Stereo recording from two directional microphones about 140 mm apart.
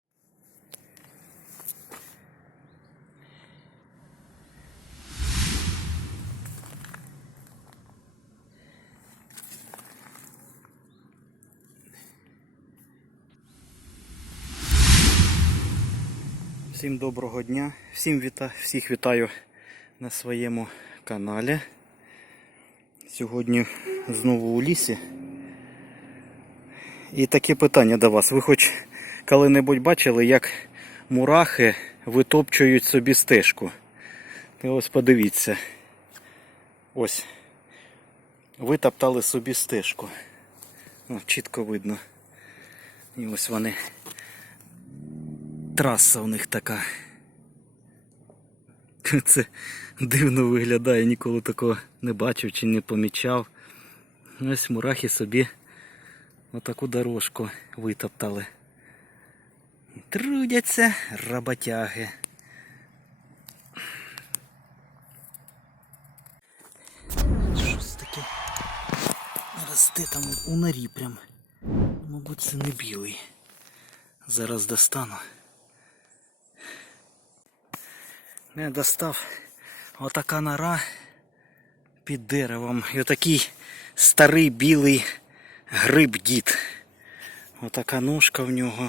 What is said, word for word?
Всім доброго дня, всім віта... всіх вітаю на своєму каналі. Сьогодні знову у лісі. І таке питання до вас. Ви хоч коли-небудь бачили, як мурахи витопчують собі стежку? Та ось подивіться. Ось. Витоптали собі стежку. О, чітко видно. І ось вони. Траса у них така. Це дивно виглядає, ніколи такого не бачив чи не помічав. Ось мурахи собі отаку дорожку витоптали. Трудяться роботяги. Щось таке росте там у норі прям. Мабуть, це не білий. Зараз достану. Не достав. Отака нора під деревом. І отакий старий білий гриб-дід. Отака ножка в нього.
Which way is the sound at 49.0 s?
Centre (ahead or behind).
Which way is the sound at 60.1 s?
5° left (ahead or behind).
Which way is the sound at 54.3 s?
5° left (ahead or behind).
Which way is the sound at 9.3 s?
25° left (ahead or behind).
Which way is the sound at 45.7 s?
Centre (ahead or behind).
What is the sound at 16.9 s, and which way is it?
Speech, 20° right (ahead or behind).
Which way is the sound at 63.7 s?
10° right (ahead or behind).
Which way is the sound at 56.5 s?
10° left (ahead or behind).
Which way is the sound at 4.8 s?
Centre (ahead or behind).